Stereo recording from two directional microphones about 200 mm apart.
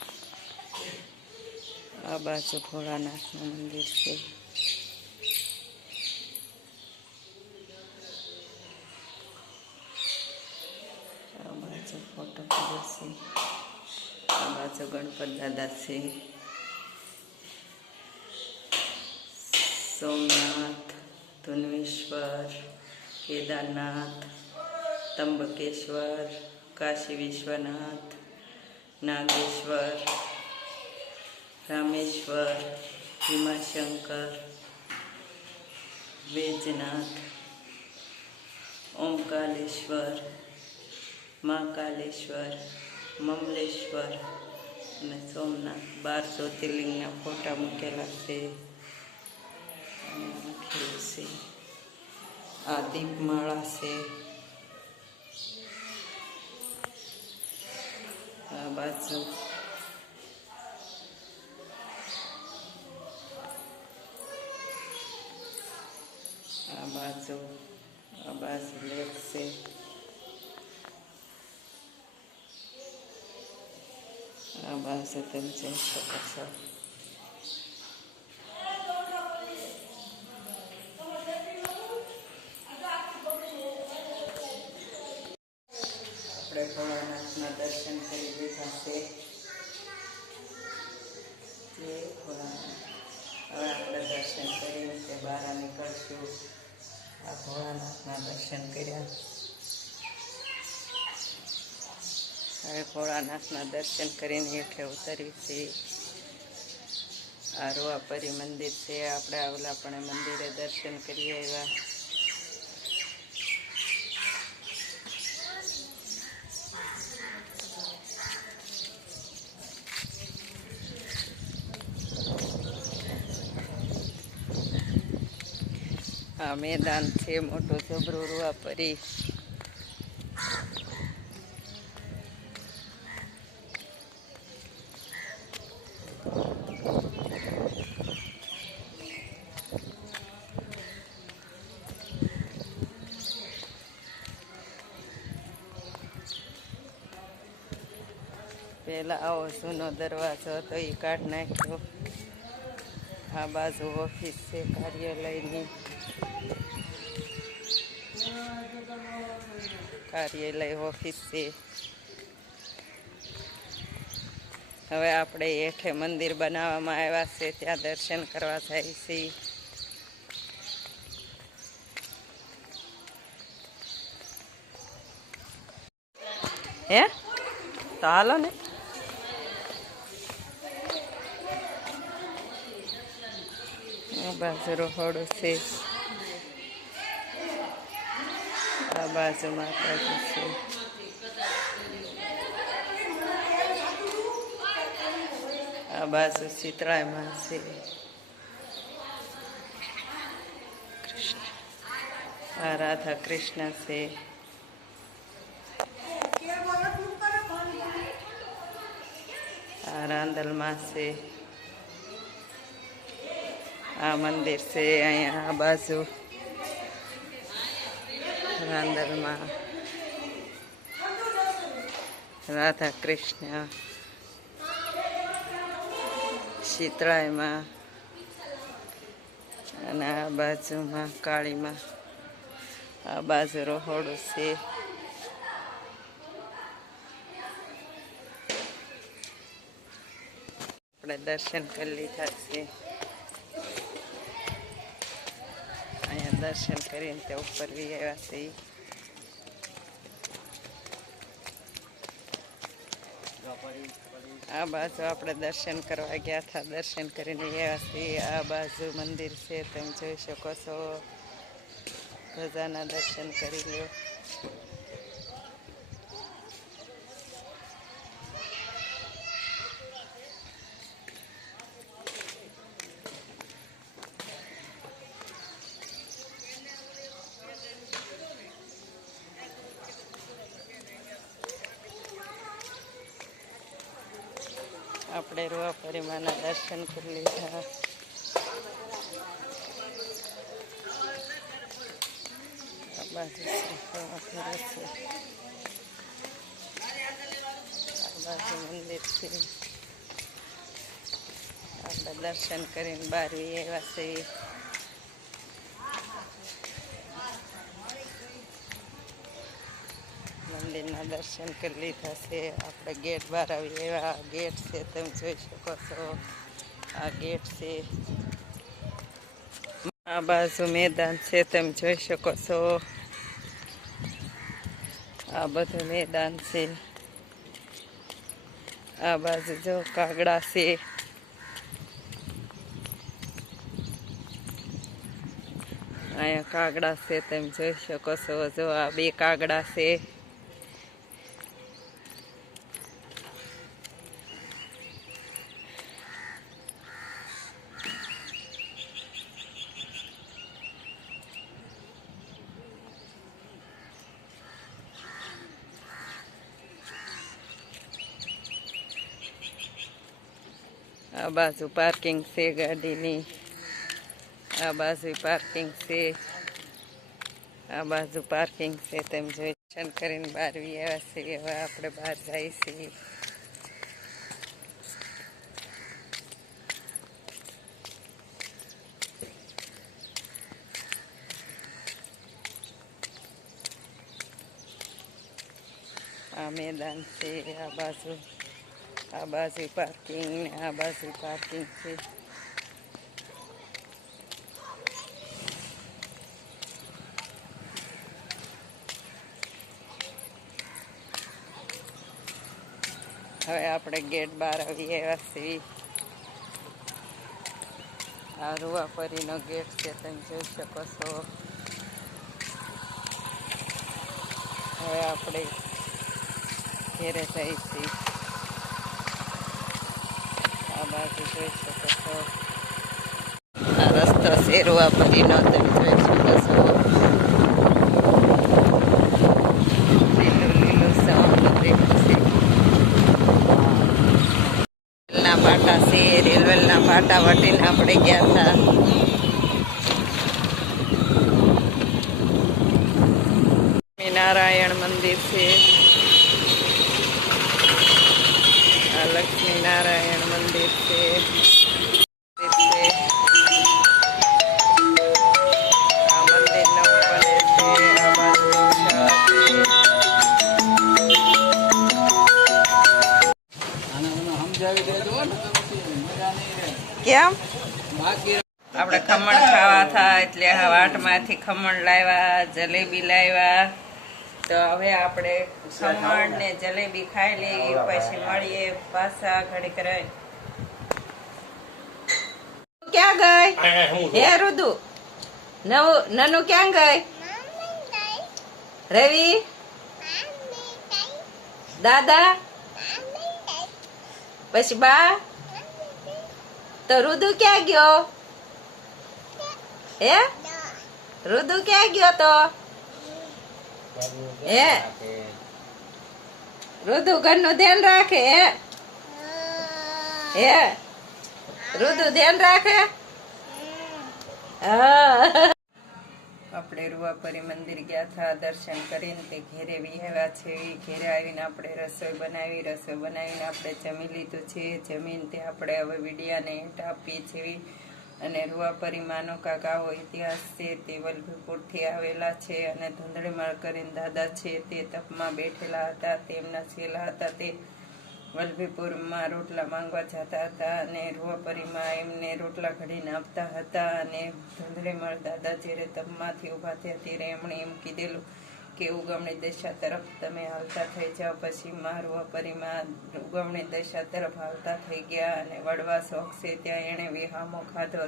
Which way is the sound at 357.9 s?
45° right (ahead or behind).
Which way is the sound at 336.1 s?
10° left (ahead or behind).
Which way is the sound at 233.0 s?
Centre (ahead or behind).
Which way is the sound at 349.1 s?
30° right (ahead or behind).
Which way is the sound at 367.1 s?
Centre (ahead or behind).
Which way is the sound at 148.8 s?
10° right (ahead or behind).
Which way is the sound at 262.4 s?
5° right (ahead or behind).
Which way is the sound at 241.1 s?
5° left (ahead or behind).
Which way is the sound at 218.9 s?
10° left (ahead or behind).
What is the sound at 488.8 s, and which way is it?
Speech, 10° right (ahead or behind).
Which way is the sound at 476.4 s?
Centre (ahead or behind).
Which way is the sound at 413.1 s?
35° left (ahead or behind).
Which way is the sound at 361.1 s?
Centre (ahead or behind).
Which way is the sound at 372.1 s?
5° right (ahead or behind).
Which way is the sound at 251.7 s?
40° left (ahead or behind).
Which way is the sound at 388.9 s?
5° right (ahead or behind).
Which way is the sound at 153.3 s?
5° right (ahead or behind).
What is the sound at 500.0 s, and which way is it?
A woman's voice, 5° right (ahead or behind).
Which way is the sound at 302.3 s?
5° right (ahead or behind).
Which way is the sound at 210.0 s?
Centre (ahead or behind).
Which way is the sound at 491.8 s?
5° right (ahead or behind).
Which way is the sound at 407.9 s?
5° right (ahead or behind).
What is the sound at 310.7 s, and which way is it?
Speech, centre (ahead or behind).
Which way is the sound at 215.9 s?
20° left (ahead or behind).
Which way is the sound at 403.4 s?
5° right (ahead or behind).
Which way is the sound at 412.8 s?
25° left (ahead or behind).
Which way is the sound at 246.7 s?
Centre (ahead or behind).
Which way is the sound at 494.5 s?
5° right (ahead or behind).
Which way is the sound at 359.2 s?
45° right (ahead or behind).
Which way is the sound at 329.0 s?
Centre (ahead or behind).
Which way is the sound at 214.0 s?
5° left (ahead or behind).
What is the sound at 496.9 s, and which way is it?
A woman's voice, 5° right (ahead or behind).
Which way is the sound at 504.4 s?
5° right (ahead or behind).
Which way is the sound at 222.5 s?
10° left (ahead or behind).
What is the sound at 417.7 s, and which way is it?
Vehicle, 5° left (ahead or behind).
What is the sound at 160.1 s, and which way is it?
Speech, 5° right (ahead or behind).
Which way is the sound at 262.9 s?
45° left (ahead or behind).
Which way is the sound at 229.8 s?
5° left (ahead or behind).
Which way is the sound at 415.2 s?
35° left (ahead or behind).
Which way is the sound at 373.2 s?
15° right (ahead or behind).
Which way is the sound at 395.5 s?
5° right (ahead or behind).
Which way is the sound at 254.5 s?
5° right (ahead or behind).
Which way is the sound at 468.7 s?
Centre (ahead or behind).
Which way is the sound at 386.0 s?
Centre (ahead or behind).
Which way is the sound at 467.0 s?
Centre (ahead or behind).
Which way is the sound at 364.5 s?
Centre (ahead or behind).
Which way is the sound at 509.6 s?
5° right (ahead or behind).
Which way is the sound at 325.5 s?
5° left (ahead or behind).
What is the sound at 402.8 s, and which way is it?
Vehicle, centre (ahead or behind).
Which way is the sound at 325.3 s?
5° left (ahead or behind).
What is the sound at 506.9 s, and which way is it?
A woman's voice, 5° right (ahead or behind).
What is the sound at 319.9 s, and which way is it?
Speech, centre (ahead or behind).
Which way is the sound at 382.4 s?
Centre (ahead or behind).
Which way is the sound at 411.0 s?
5° left (ahead or behind).